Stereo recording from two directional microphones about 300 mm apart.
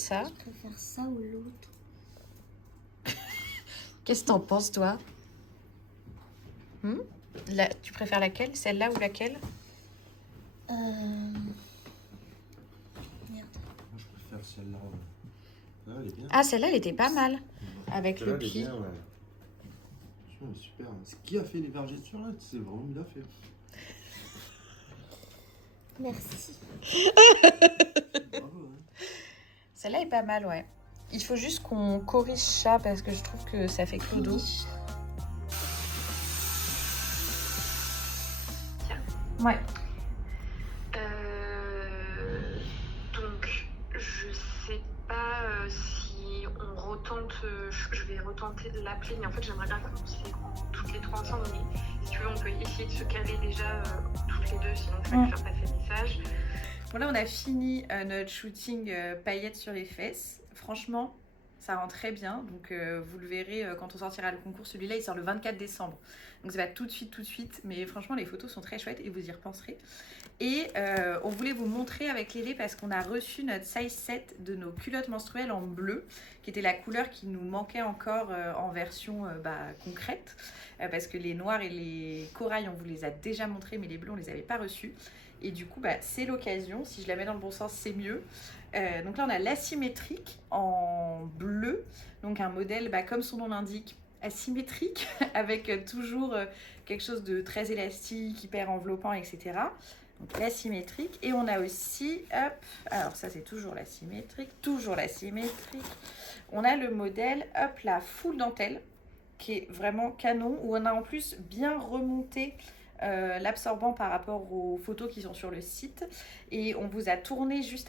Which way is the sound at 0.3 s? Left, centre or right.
Right.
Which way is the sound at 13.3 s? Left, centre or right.
Right.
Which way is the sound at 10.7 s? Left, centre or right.
Right.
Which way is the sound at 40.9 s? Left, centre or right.
Centre.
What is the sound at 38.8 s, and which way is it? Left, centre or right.
Music, centre.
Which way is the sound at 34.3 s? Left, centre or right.
Right.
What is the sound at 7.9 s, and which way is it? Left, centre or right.
Speech, centre.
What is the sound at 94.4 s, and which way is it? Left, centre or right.
Speech, centre.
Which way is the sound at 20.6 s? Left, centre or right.
Right.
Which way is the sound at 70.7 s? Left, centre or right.
Centre.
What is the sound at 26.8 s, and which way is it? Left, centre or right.
Laughter, right.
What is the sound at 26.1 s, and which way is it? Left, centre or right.
Speech, centre.